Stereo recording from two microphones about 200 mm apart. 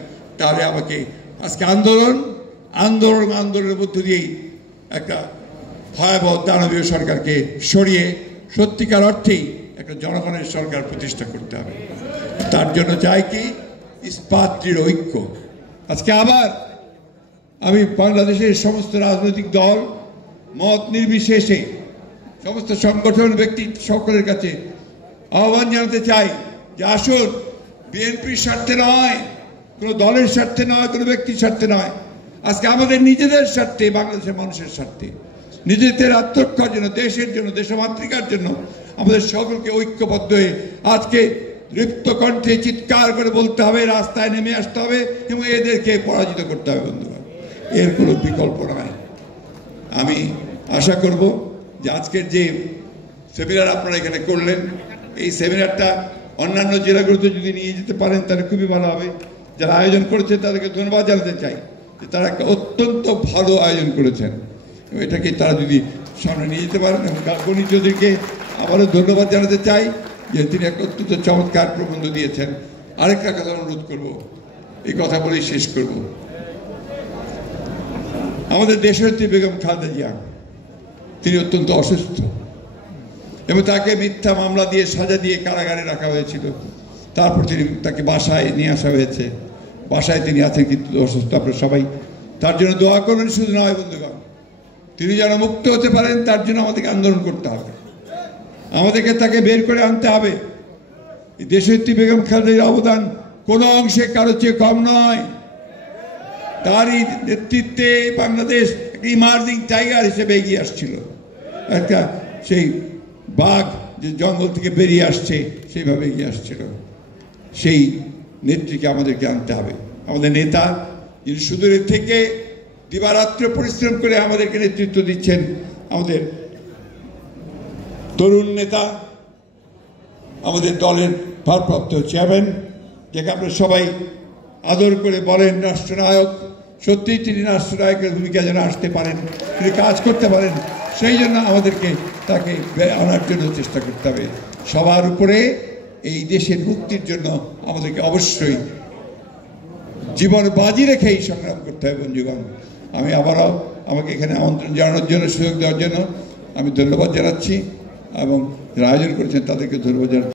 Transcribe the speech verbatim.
তাহলে আমাকে আজকে আন্দোলন আন্দোলন আন্দোলনের মধ্য দিয়েই একটা ভয়াবহ দানবীয় সরকারকে সরিয়ে সত্যিকার অর্থেই একটা জনগণের সরকার প্রতিষ্ঠা করতে হবে। তার জন্য চাই কি ইস্পাত দৃঢ় ঐক্য। আজকে আবার আমি বাংলাদেশের সমস্ত রাজনৈতিক দল মত নির্বিশেষে সমস্ত সংগঠন ব্যক্তি সকলের কাছে আহ্বান জানাতে চাই যে আসুন, বিএনপির স্বার্থে নয়, কোনো দলের স্বার্থে নয়, কোনো ব্যক্তির স্বার্থে নয়, আজকে আমাদের নিজেদের স্বার্থে, বাংলাদেশের মানুষের স্বার্থে, নিজেদের আত্মরক্ষার জন্য, দেশের জন্য, দেশমাতৃকার জন্য আমাদের সকলকে ঐক্যবদ্ধ হয়ে আজকে লিপ্ত কণ্ঠে চিৎকার করে বলতে হবে, রাস্তায় নেমে আসতে হবে এবং এদেরকে পরাজিত করতে হবে। বন্ধুরা, এর কোনো বিকল্প নয়। আমি আশা করব যে আজকের যে সেমিনার আপনারা এখানে করলেন, এই সেমিনারটা অন্যান্য জেলাগুলোতে যদি নিয়ে যেতে পারেন তাহলে খুবই ভালো হবে। যারা আয়োজন করেছে তাদেরকে ধন্যবাদ জানাতে চাই যে তারা একটা অত্যন্ত ভালো আয়োজন করেছেন। এটাকে তারা যদি সামনে নিয়ে যেতে পারেন, এবং গণি চৌধুরীকে আবারও ধন্যবাদ জানাতে চাই যে তিনি একটা অত্যন্ত চমৎকার প্রবন্ধ দিয়েছেন। আরেকটা কথা অনুরোধ করব, এই কথা বলেই শেষ করব। আমাদের দেশনেত্রী বেগম খালেদা জিয়া তিনি অত্যন্ত অসুস্থ এবং তাকে মিথ্যা মামলা দিয়ে সাজা দিয়ে কারাগারে রাখা হয়েছিল। তারপর তিনি তাকে বাসায় নিয়ে আসা হয়েছে। বাসায় তিনি আছেন কিন্তু অসুস্থ। আপনারা সবাই তার জন্য দোয়া করবেন। শুধু নয় বন্ধুগণ, তিনি যেন মুক্ত হতে পারেন তার জন্য আমাদেরকে আন্দোলন করতে হবে, আমাদেরকে তাকে বের করে আনতে হবে। দেশনেত্রী বেগম খালেদা জিয়ার অবদান কোনো অংশে কারো চেয়ে কম নয়। তারই নেতৃত্বে বাংলাদেশ একটা ইমার্জিং টাইগার হিসেবে এগিয়ে আসছিল, একটা সেই বাঘ যে জঙ্গল থেকে বেরিয়ে আসছে সেইভাবে এগিয়ে আসছিল। সেই নেত্রীকে আমাদেরকে আনতে হবে। আমাদের নেতা যিনি সুদূরের থেকে দিবারাত্র পরিশ্রম করে আমাদেরকে নেতৃত্ব দিচ্ছেন, আমাদের তরুণ নেতা, আমাদের দলের ভারপ্রাপ্ত চেয়ারম্যান, যাকে আপনারা সবাই আদর করে বলেন রাষ্ট্রনায়ক। সত্যিই তিনি রাষ্ট্রনায়কের ভূমিকা যেন আসতে পারেন, তিনি কাজ করতে পারেন, সেই জন্য আমাদেরকে তাকে আনার জন্য চেষ্টা করতে হবে। সবার উপরে এই দেশের মুক্তির জন্য আমাদেরকে অবশ্যই জীবন বাজি রেখেই সংগ্রাম করতে হবে। বন্ধুগণ, আমি আবারও আমাকে এখানে আমন্ত্রণ জানানোর জন্য, সুযোগ দেওয়ার জন্য আমি ধন্যবাদ জানাচ্ছি এবং যারা আয়োজন করেছেন তাদেরকে ধন্যবাদ জানাচ্ছি।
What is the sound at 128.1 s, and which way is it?
A man's voice, 30° left (ahead or behind).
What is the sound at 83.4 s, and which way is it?
A man's voice, 55° left (ahead or behind).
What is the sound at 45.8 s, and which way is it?
A man's voice, 55° left (ahead or behind).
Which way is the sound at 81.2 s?
55° left (ahead or behind).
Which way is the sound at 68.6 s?
55° left (ahead or behind).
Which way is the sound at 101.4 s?
55° left (ahead or behind).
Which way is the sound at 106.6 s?
55° left (ahead or behind).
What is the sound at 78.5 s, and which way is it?
A man's voice, 55° left (ahead or behind).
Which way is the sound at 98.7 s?
55° left (ahead or behind).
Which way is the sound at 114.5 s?
55° left (ahead or behind).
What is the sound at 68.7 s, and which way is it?
A man's voice, 55° left (ahead or behind).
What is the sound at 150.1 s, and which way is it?
A man's voice, 50° left (ahead or behind).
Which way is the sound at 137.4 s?
50° left (ahead or behind).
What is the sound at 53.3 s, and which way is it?
A man's voice, 55° left (ahead or behind).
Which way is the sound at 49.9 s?
55° left (ahead or behind).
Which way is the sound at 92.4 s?
55° left (ahead or behind).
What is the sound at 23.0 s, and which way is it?
A man's voice, 55° left (ahead or behind).